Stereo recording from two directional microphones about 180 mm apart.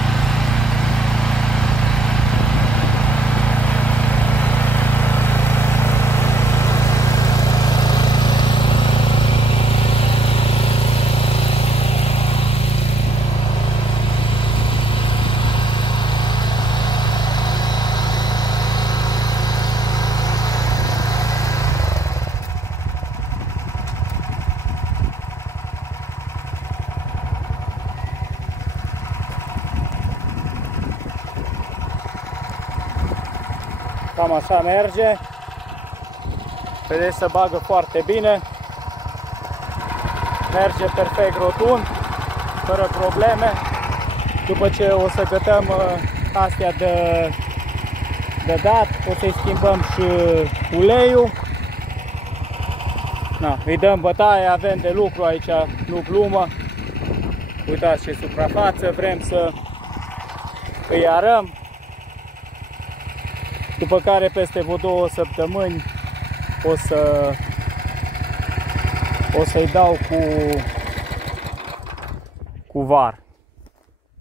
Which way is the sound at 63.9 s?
15° right (ahead or behind).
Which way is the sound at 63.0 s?
55° right (ahead or behind).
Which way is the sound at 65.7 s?
65° right (ahead or behind).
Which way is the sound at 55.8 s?
65° left (ahead or behind).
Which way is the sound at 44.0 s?
35° left (ahead or behind).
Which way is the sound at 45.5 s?
10° right (ahead or behind).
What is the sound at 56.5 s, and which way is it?
Vehicle, 70° left (ahead or behind).